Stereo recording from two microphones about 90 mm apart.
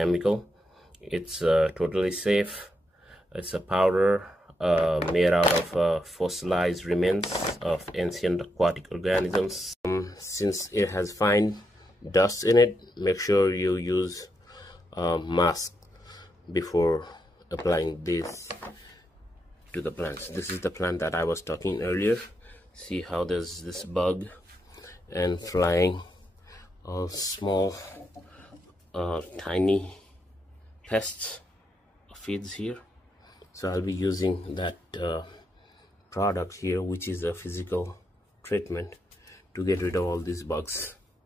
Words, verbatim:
chemical. It's uh, totally safe. It's a powder uh, made out of uh, fossilized remains of ancient aquatic organisms. Um, since it has fine dust in it, make sure you use a mask before applying this to the plants. This is the plant that I was talking earlier. See how there's this bug and flying all small uh, tiny pests, aphids here. So I'll be using that uh, product here, which is a physical treatment to get rid of all these bugs.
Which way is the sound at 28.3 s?
10° left (ahead or behind).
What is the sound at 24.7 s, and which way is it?
Speech, 35° left (ahead or behind).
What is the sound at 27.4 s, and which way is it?
Speech, 45° left (ahead or behind).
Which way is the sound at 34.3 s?
60° left (ahead or behind).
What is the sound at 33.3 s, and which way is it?
Speech, 40° left (ahead or behind).